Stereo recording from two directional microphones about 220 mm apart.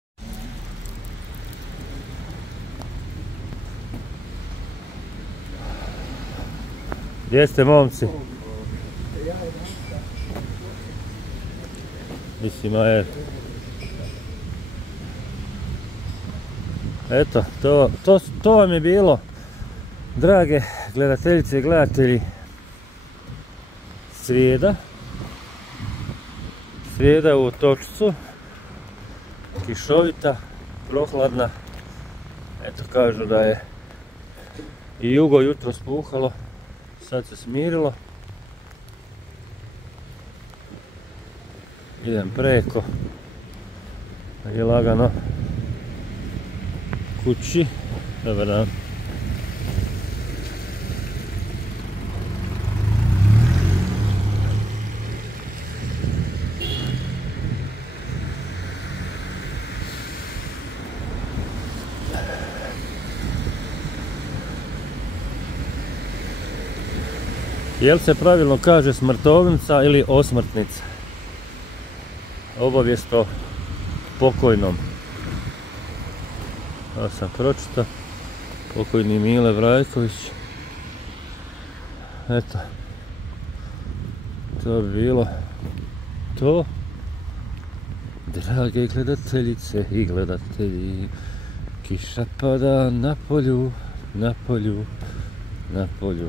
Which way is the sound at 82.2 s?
20° left (ahead or behind).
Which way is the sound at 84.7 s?
20° left (ahead or behind).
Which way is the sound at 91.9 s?
20° left (ahead or behind).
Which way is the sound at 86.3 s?
25° left (ahead or behind).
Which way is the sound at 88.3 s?
20° left (ahead or behind).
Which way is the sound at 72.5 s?
20° left (ahead or behind).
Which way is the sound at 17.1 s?
15° left (ahead or behind).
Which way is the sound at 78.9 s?
25° left (ahead or behind).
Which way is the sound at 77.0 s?
15° left (ahead or behind).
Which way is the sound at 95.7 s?
25° left (ahead or behind).